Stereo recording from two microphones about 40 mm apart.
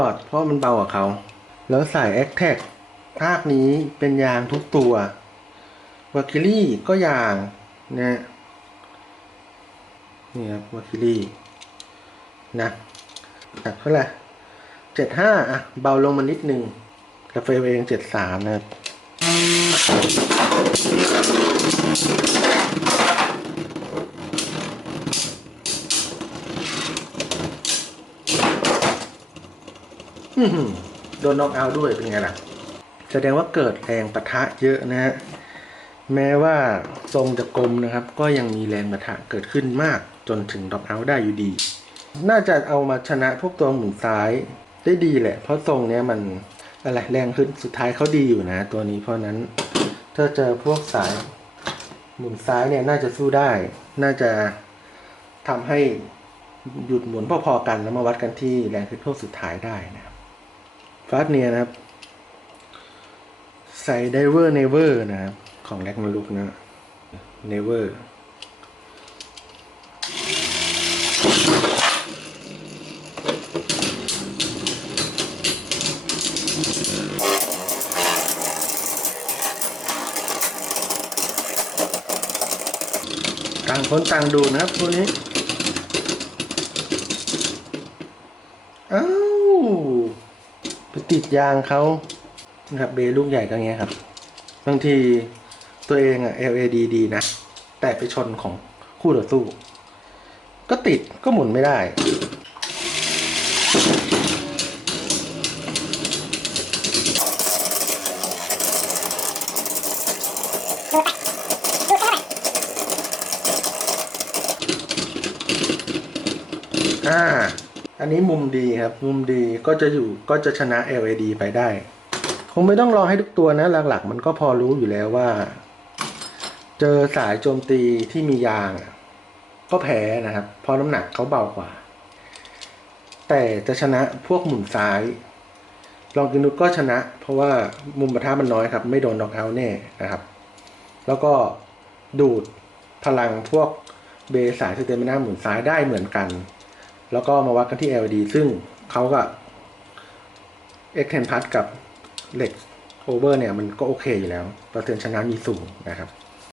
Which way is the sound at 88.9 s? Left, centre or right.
Centre.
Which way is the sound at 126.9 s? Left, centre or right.
Right.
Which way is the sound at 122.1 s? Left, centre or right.
Centre.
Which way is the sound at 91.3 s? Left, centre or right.
Centre.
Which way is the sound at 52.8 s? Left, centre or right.
Right.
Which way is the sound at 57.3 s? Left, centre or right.
Centre.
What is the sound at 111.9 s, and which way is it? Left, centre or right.
Sewing machine, centre.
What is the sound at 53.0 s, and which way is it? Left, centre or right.
Speech, right.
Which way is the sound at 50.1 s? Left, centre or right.
Right.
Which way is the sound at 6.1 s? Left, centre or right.
Centre.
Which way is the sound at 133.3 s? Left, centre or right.
Centre.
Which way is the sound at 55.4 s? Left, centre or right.
Centre.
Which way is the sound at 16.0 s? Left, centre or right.
Centre.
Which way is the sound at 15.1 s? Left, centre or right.
Centre.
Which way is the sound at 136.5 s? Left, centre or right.
Centre.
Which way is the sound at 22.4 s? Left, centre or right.
Centre.